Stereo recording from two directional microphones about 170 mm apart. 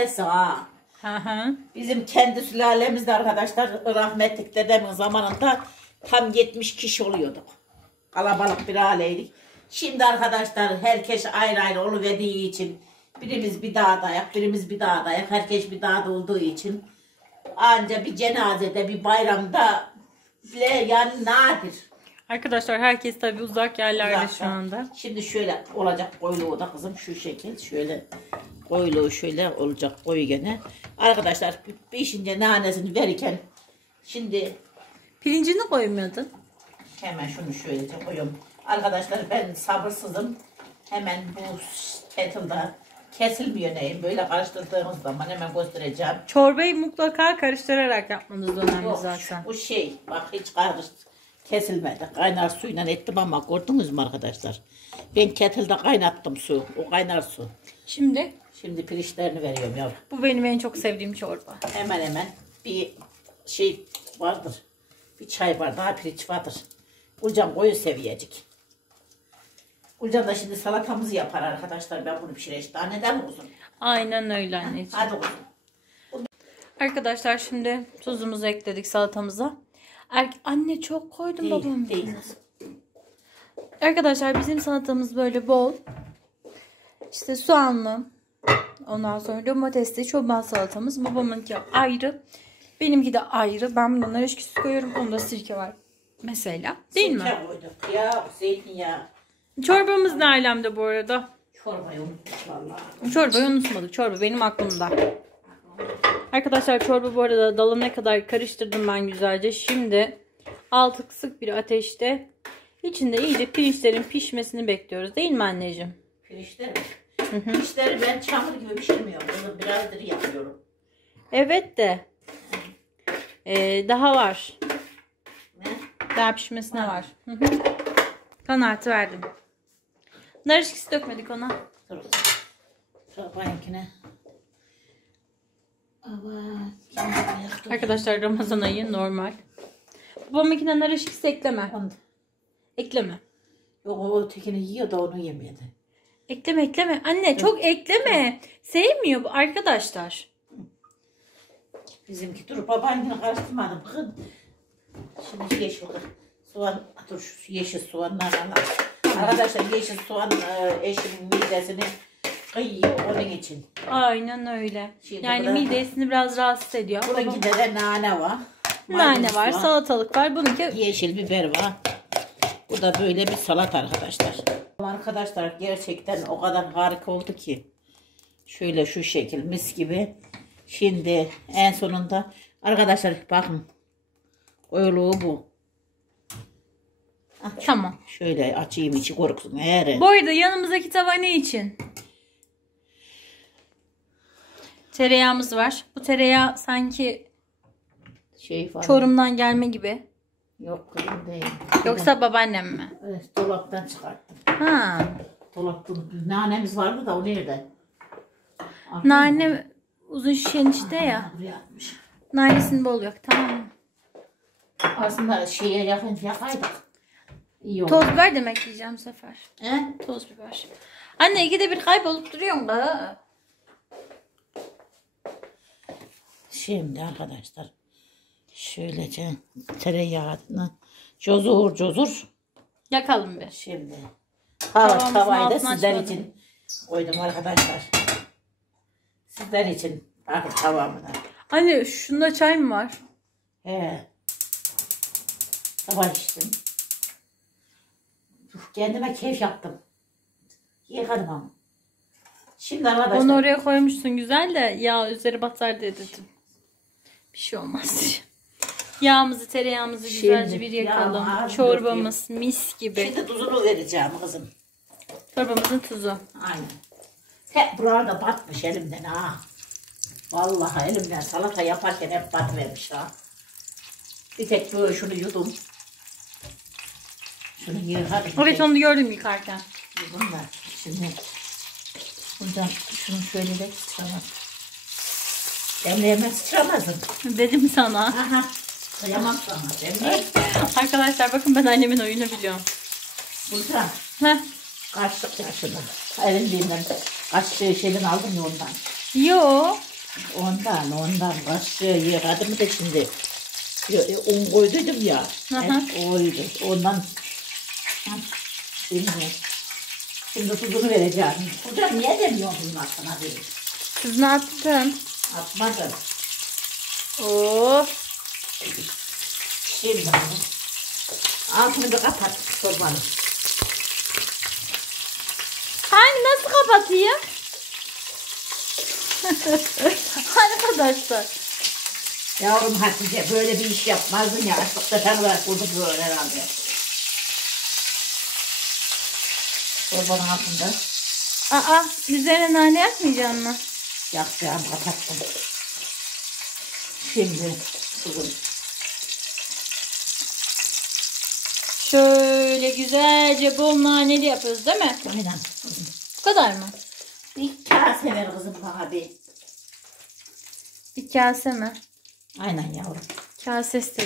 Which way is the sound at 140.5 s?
10° right (ahead or behind).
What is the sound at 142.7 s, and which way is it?
A woman's voice, 20° right (ahead or behind).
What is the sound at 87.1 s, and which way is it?
A woman's voice, 25° right (ahead or behind).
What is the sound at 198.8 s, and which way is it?
Speech, 20° right (ahead or behind).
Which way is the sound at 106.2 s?
10° left (ahead or behind).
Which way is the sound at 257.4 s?
20° right (ahead or behind).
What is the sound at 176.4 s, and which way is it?
Speech, 35° left (ahead or behind).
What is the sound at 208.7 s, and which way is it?
Speech, 10° right (ahead or behind).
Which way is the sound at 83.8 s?
10° right (ahead or behind).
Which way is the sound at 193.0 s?
45° left (ahead or behind).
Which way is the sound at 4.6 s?
35° left (ahead or behind).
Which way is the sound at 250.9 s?
10° left (ahead or behind).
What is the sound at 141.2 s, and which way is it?
A woman's voice, 25° right (ahead or behind).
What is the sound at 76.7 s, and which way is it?
A woman's voice, 5° right (ahead or behind).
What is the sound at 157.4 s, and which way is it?
A woman's voice, centre (ahead or behind).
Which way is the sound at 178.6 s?
40° left (ahead or behind).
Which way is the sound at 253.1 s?
20° right (ahead or behind).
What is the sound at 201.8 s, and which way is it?
Speech, 10° right (ahead or behind).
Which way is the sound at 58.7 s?
20° left (ahead or behind).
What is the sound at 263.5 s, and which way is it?
Speech, 50° right (ahead or behind).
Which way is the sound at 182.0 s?
45° left (ahead or behind).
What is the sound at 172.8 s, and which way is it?
Speech, 35° left (ahead or behind).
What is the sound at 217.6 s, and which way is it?
Speech, 20° right (ahead or behind).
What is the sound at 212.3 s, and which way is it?
Speech, 15° right (ahead or behind).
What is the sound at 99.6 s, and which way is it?
Speech, centre (ahead or behind).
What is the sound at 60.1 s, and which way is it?
Speech, 10° right (ahead or behind).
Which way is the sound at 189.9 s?
Centre (ahead or behind).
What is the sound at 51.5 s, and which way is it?
Speech, 20° left (ahead or behind).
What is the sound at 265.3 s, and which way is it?
A woman's voice, 10° right (ahead or behind).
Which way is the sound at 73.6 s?
10° right (ahead or behind).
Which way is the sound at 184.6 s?
60° left (ahead or behind).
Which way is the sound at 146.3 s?
10° right (ahead or behind).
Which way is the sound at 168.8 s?
15° right (ahead or behind).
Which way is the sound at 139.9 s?
20° right (ahead or behind).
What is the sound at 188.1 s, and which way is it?
Speech, 50° left (ahead or behind).